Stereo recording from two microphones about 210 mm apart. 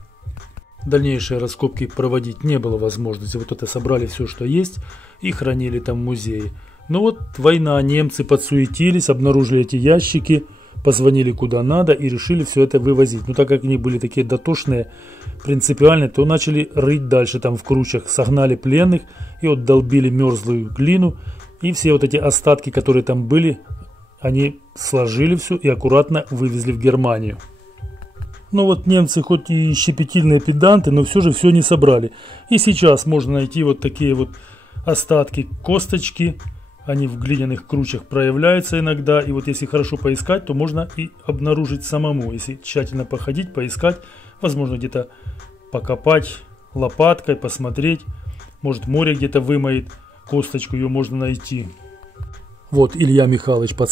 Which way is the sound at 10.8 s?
25° right (ahead or behind).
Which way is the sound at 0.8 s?
5° left (ahead or behind).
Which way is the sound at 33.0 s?
Centre (ahead or behind).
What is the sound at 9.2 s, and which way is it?
Speech, 40° right (ahead or behind).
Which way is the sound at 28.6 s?
20° right (ahead or behind).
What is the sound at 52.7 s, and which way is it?
Speech, 20° right (ahead or behind).